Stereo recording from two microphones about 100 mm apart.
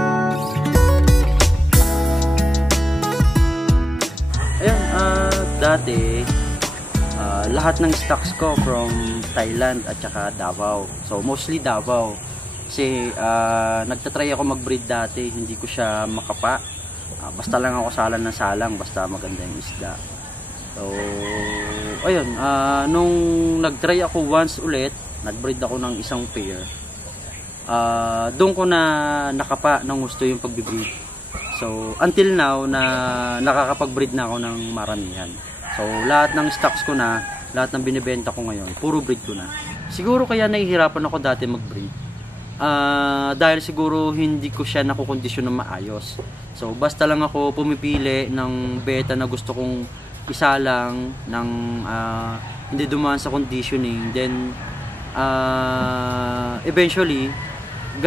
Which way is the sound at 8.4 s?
15° left (ahead or behind).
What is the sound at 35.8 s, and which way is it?
Speech, 20° right (ahead or behind).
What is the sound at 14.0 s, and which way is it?
Speech, centre (ahead or behind).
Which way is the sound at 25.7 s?
15° left (ahead or behind).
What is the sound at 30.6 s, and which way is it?
Speech, 20° right (ahead or behind).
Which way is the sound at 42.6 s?
Centre (ahead or behind).